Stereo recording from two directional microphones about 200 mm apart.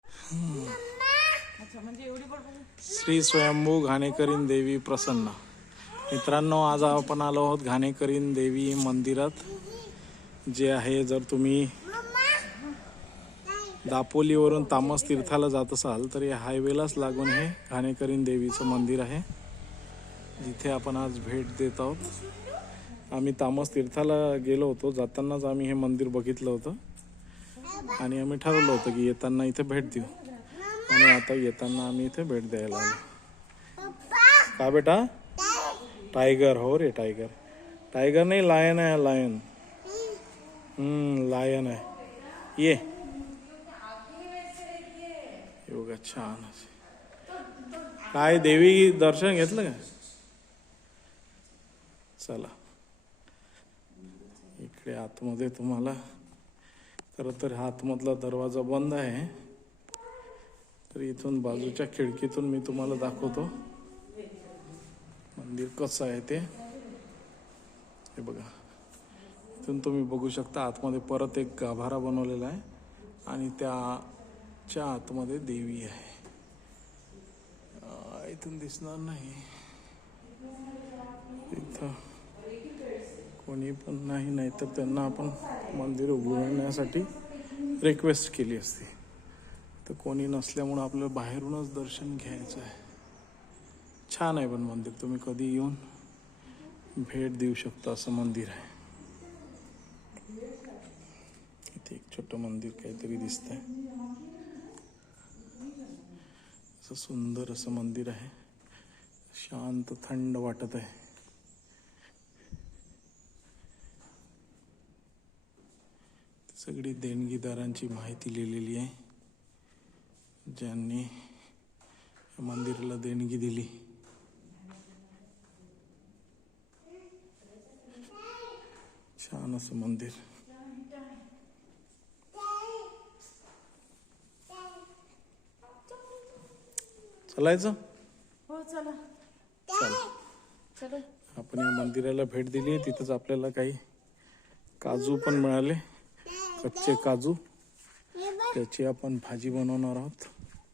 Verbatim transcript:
श्री स्वयंभू घाणेकरीण देवी प्रसन्न. मित्रांनो, आज आपण आलो आहोत घाणेकरीण देवी मंदिरात, जे आहे जर तुम्ही दापोलीवरून तामस तीर्थाला जात असाल तर या हायवेलाच लागून हे घाणेकरीण देवीचं मंदिर आहे, जिथे आपण आज भेट देत आहोत. आम्ही तामस तीर्थाला गेलो होतो, जातानाच आम्ही हे मंदिर बघितलं होतं आणि आम्ही ठरवलं होतं की येताना इथे भेट देऊ, आणि आता येताना आम्ही इथे भेट द्यायला आलो. का बेटा? टायगर. हो रे, टायगर. टायगर नाही, लायन आहे. लायन. हम्म लायन आहे. ये योगा छान. काय देवी दर्शन घेतलं का? चला इकडे आतमध्ये तुम्हाला, खरं तर आतमधला दरवाजा बंद आहे, तर इथून बाजूच्या खिडकीतून मी तुम्हाला दाखवतो मंदिर कसं आहे ते. हे बघा, इथून तुम्ही बघू शकता आतमध्ये परत एक गाभारा बनवलेला आहे आणि त्याच्या आतमध्ये देवी आहे. इथून दिसणार नाही, इथं कोणी पण नाही, नाही तर त्यांना आपण मंदिर उघडण्यासाठी रिक्वेस्ट केली असती, तर कोणी नसल्यामुळं आपल्याला बाहेरूनच दर्शन घ्यायचं आहे. छान आहे पण मंदिर, तुम्ही कधी येऊन भेट देऊ शकता असं मंदिर आहे. इथे एक छोटं मंदिर काहीतरी दिसतंय, असं सुंदर असं मंदिर आहे, शांत थंड वाटत आहे. सगळी देणगीदारांची माहिती लिहिलेली आहे, ज्यांनी मंदिराला देणगी दिली. छान असं मंदिर. चलायचं? हो चला. चला, आपण या मंदिराला भेट दिली. तिथंच आपल्याला काही काजू पण मिळाले, कच्चे काजू, त्याची आपण भाजी बनवणार आहोत.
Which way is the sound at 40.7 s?
Centre (ahead or behind).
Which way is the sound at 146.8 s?
10° right (ahead or behind).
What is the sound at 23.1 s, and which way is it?
A man's voice, 5° right (ahead or behind).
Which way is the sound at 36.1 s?
Centre (ahead or behind).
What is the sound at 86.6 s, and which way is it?
Speech, 20° right (ahead or behind).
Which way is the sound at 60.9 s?
5° right (ahead or behind).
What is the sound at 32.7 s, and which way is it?
A child's voice, 15° right (ahead or behind).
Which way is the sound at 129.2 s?
10° left (ahead or behind).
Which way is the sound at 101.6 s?
5° right (ahead or behind).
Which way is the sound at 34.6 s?
Centre (ahead or behind).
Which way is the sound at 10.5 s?
Centre (ahead or behind).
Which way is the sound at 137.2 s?
5° right (ahead or behind).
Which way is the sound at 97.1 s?
5° right (ahead or behind).